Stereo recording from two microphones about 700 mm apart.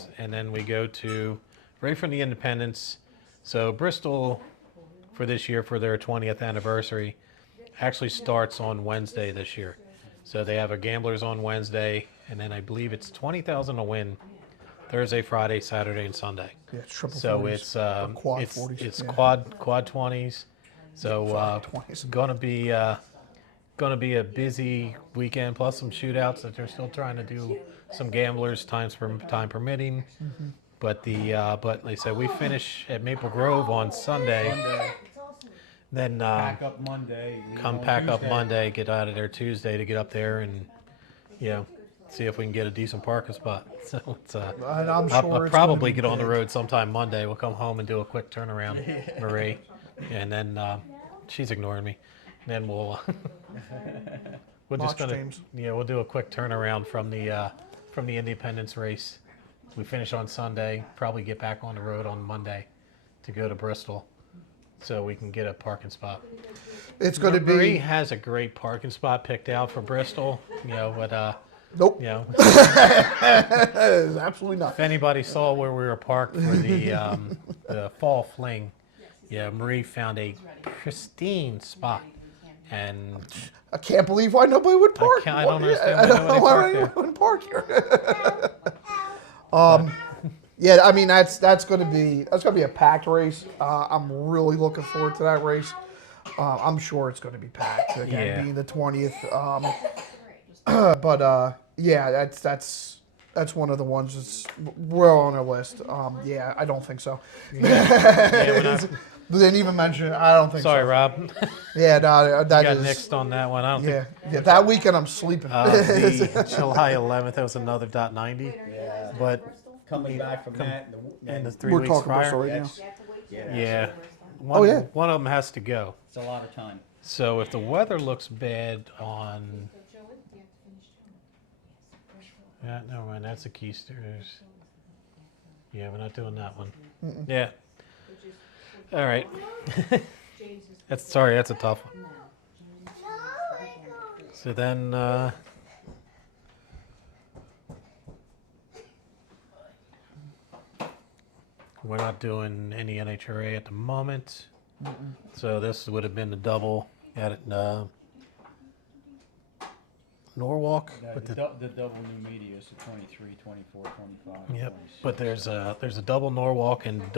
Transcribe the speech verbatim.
And then we go to right from the independence. So Bristol for this year, for their twentieth anniversary, actually starts on Wednesday this year. So they have a Gamblers on Wednesday, and then I believe it's twenty thousand to win Thursday, Friday, Saturday, and Sunday. Yeah, it's triple so forties, it's um, quad it's, forties, it's yeah. quad quad twenties. So uh, it's gonna be uh, gonna be a busy weekend, plus some shootouts that they're still trying to do. Some gamblers, times per time permitting. Mm-hmm. But the uh, but like I said, we finish at Maple Grove on Sunday. Sunday. Then uh, pack up Monday. Come pack Tuesday. up Monday. Get out of there Tuesday to get up there and you know see if we can get a decent parking spot. So it's uh, and I'm sure I'll, I'll it's probably get on the road sometime Monday. We'll come home and do a quick turnaround, yeah. Marie, and then uh, she's ignoring me. And then we'll we're just gonna James. yeah we'll do a quick turnaround from the uh, from the Independence race. We finish on Sunday, probably get back on the road on Monday to go to Bristol so we can get a parking spot. It's going to be... Marie has a great parking spot picked out for Bristol, you know, but... Uh, nope. You know, absolutely not. If anybody saw where we were parked for the, um, the fall fling, yeah, Marie found a pristine spot. And I can't believe why nobody would park. I, I don't understand why nobody, why nobody would park here. Um, yeah, I mean that's that's going to be that's going to be a packed race. Uh, I'm really looking forward to that race. Uh, I'm sure it's going to be packed again, yeah. being the twentieth. Um, but uh, yeah, that's that's that's one of the ones that's well on our list. Um, yeah, I don't think so. Yeah. Yeah, they didn't even mention it. I don't think Sorry, so. Sorry, Rob. Yeah, no, that you got is, nixed on that one. I don't yeah, think. Yeah, that weekend I'm sleeping. Uh, the July eleventh, that was another dot ninety. Yeah. But coming back from come, that, the, and the three we're weeks talking prior. Right now. Yeah. yeah. One, oh, yeah. One of them has to go. It's a lot of time. So if the weather looks bad on... Yeah, never mind. That's a Keysters. Yeah, we're not doing that one. Mm-mm. Yeah. All right. That's sorry. That's a tough one. So then, uh, we're not doing any N H R A at the moment. Mm-mm. So this would have been the double at uh, Norwalk. Yeah, but the, the, the double new media is twenty-three, twenty-four, twenty-five. Yep. But there's a there's a double Norwalk and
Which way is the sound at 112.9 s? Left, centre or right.
Left.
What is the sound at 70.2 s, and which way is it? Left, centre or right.
Speech, left.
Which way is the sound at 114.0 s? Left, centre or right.
Right.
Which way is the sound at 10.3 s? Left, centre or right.
Left.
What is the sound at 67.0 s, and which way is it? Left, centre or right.
A man's voice, right.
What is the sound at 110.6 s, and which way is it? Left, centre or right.
A man's voice, left.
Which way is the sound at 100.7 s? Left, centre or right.
Right.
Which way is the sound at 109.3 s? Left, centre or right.
Right.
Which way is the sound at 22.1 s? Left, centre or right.
Left.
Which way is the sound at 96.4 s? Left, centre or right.
Right.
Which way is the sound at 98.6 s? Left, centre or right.
Right.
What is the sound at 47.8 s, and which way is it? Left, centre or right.
Speech, left.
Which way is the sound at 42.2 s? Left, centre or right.
Left.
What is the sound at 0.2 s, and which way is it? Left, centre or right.
Speech, left.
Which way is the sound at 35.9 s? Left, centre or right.
Left.